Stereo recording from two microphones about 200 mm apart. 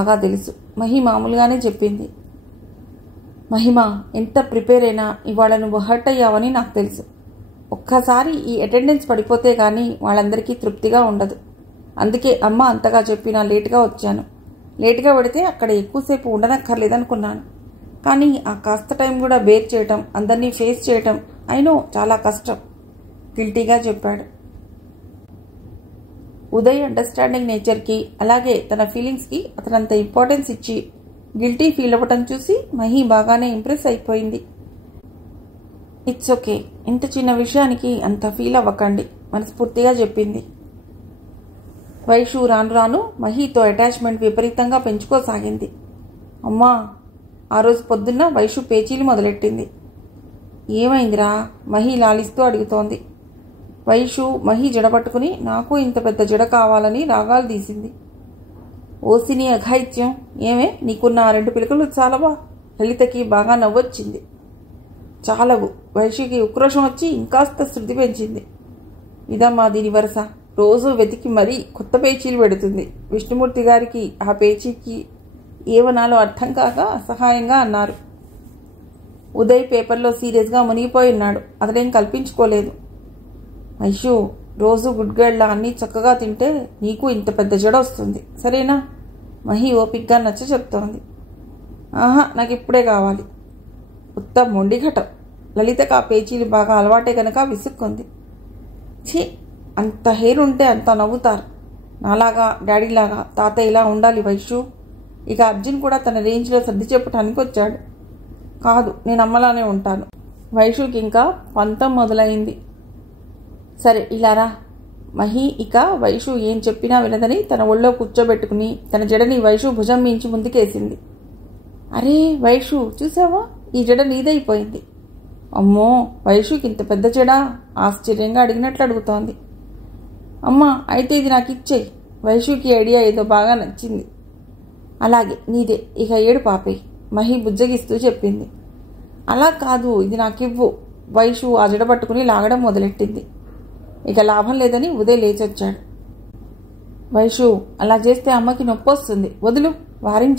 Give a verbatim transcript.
బాగా తెలుసు. మహి మామూలుగానే చెప్పింది. మహిమ, ఎంత ప్రిపేర్ అయినా ఇవాళ నువ్వు హర్ట్ అయ్యావని నాకు తెలుసు. ఒక్కసారి ఈ అటెండెన్స్ పడిపోతే కానీ వాళ్ళందరికీ తృప్తిగా ఉండదు. అందుకే అమ్మ అంతగా చెప్పినా లేటుగా వచ్చాను. లేటుగా పడితే అక్కడ ఎక్కువసేపు ఉండనక్కర్లేదనుకున్నాను. కానీ ఆ కాస్త టైం కూడా బేర్ చేయటం, అందరినీ ఫేస్ చేయటం అయినో చాలా కష్టం, గిల్టీగా చెప్పాడు. ఉదయ్ అండర్స్టాండింగ్ నేచర్కి అలాగే తన ఫీలింగ్స్కి అతనంత ఇంపార్టెన్స్ ఇచ్చి గిల్టీ ఫీల్ అవ్వటం చూసి మహి బాగానే ఇంప్రెస్ అయిపోయింది. ఇట్స్ ఓకే, ఇంత చిన్న విషయానికి అంత ఫీల్ అవ్వకండి మనస్ఫూర్తిగా చెప్పింది. వైషు రాను రాను మహితో అటాచ్మెంట్ విపరీతంగా పెంచుకోసాగింది. అమ్మా, ఆ రోజు పొద్దున్న వైషు పేచీలు మొదలెట్టింది. ఏమైందిరా? మహి లాలిస్తూ అడుగుతోంది. వైషు మహి జడపట్టుకుని నాకు ఇంత పెద్ద జడ కావాలని రాగాలు తీసింది. ఓసిని అఘాయిత్యం, ఏమే నీకున్న ఆ రెండు పిలకలు చాలవా? లలితకి బాగా నవ్వొచ్చింది. చాలవు. వైషుకి ఉక్రోషం వచ్చి ఇంకాస్త శృతి పెంచింది. ఇదమ్మా దీని వరస, రోజు వెతికి మరీ కొత్త పేచీలు పెడుతుంది. విష్ణుమూర్తి గారికి ఆ పేచీకి ఏమనాలో అర్థం కాక అసహాయంగా అన్నారు. ఉదయ్ పేపర్లో సీరియస్గా మునిగిపోయి ఉన్నాడు. అతడేం కల్పించుకోలేదు. వైషు, రోజు గుడ్ గర్ల్లా అన్నీ చక్కగా తింటే నీకు ఇంత పెద్ద జడ వస్తుంది, సరేనా? మహి ఓపిక్గా నచ్చ చెప్తోంది. ఆహా, నాకు ఇప్పుడే కావాలి. ఉత్త మొండిఘటం. లలితకు ఆ పేచీలు బాగా అలవాటే కనుక విసుక్కుంది. ఛీ, అంత హెయిర్ ఉంటే అంత నవ్వుతారు. నాలాగా డాడీలాగా తాతయ్యలా ఉండాలి వైషు. ఇక అర్జున్ కూడా తన రేంజ్లో సర్ది చెప్పడానికి వచ్చాడు. కాదు, నేను అమ్మలానే ఉంటాను. వైషుకి ఇంకా పంతం మొదలైంది. సరే ఇలారా. మహి ఇక వైషు ఏం చెప్పినా వినదని తన ఒళ్ళో కూర్చోబెట్టుకుని తన జడని వైషు భుజం మించి ముందుకేసింది. అరే వైషు, చూసావా, ఈ జడ నీదైపోయింది. అమ్మో, వైషుకి ఇంత పెద్ద జడ? ఆశ్చర్యంగా అడిగినట్లు అడుగుతోంది. అమ్మా, అయితే ఇది నాకు ఇచ్చేయి. వైషుకి ఐడియా ఏదో బాగా నచ్చింది. అలాగే, నీదే, ఇక ఏడు పాపే, మహి బుజ్జగిస్తూ చెప్పింది. అలా కాదు, ఇది నాకివ్వు. వైషు ఆ జడ పట్టుకుని లాగడం మొదలెట్టింది. ఇక లాభం లేదని ఉదయ్ లేచొచ్చాడు. వైషు, అలా చేస్తే అమ్మకి నొప్పి వస్తుంది, వదులు వారించి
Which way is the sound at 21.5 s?
25° right (ahead or behind).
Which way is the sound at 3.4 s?
20° right (ahead or behind).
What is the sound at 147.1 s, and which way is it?
A woman's voice, 20° right (ahead or behind).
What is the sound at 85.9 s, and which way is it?
Speech, 25° right (ahead or behind).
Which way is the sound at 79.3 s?
25° right (ahead or behind).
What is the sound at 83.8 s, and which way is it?
Speech, 25° right (ahead or behind).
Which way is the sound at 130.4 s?
20° right (ahead or behind).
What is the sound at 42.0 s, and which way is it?
A woman's voice, 25° right (ahead or behind).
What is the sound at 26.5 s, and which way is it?
A woman's voice, 25° right (ahead or behind).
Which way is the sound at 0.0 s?
25° right (ahead or behind).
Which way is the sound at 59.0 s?
25° right (ahead or behind).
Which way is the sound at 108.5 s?
25° right (ahead or behind).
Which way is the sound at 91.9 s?
25° right (ahead or behind).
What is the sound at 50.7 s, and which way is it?
A woman's voice, 25° right (ahead or behind).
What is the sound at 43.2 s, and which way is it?
A woman's voice, 25° right (ahead or behind).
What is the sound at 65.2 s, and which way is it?
Speech, 25° right (ahead or behind).